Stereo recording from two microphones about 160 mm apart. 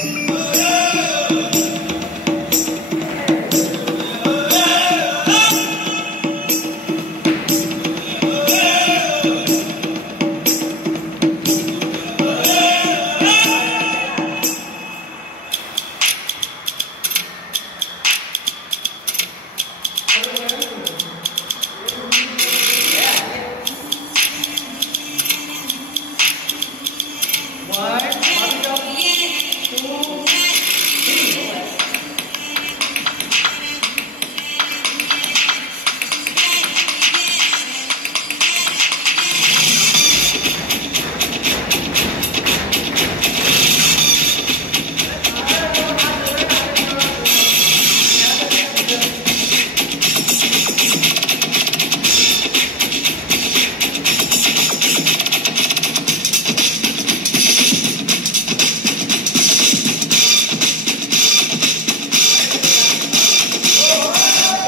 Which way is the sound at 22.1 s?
60° right (ahead or behind).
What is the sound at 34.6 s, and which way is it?
Music, 60° right (ahead or behind).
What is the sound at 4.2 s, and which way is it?
Music, 45° right (ahead or behind).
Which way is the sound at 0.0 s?
60° right (ahead or behind).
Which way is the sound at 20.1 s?
60° right (ahead or behind).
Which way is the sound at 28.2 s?
65° right (ahead or behind).